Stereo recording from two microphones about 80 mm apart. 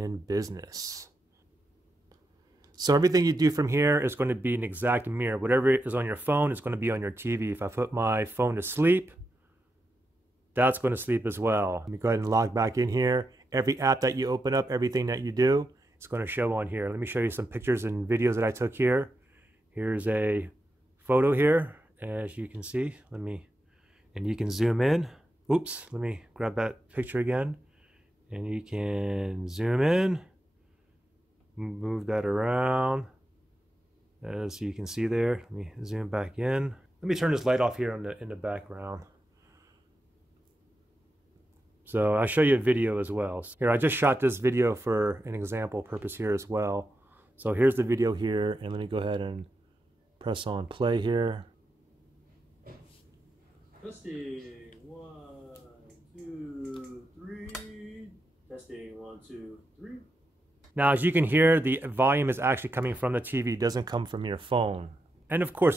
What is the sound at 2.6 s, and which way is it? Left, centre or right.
Speech, right.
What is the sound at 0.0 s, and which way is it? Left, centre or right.
Speech, right.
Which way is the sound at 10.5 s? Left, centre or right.
Right.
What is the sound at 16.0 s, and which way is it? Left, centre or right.
Speech, right.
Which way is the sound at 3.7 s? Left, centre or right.
Right.